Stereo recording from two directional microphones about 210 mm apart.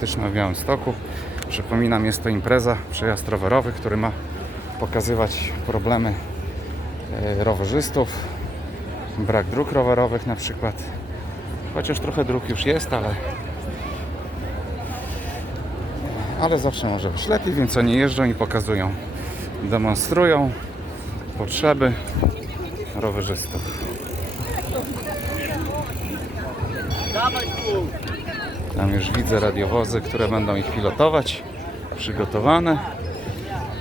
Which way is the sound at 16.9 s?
20° left (ahead or behind).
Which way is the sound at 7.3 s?
20° left (ahead or behind).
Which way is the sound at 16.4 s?
25° left (ahead or behind).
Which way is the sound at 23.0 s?
10° left (ahead or behind).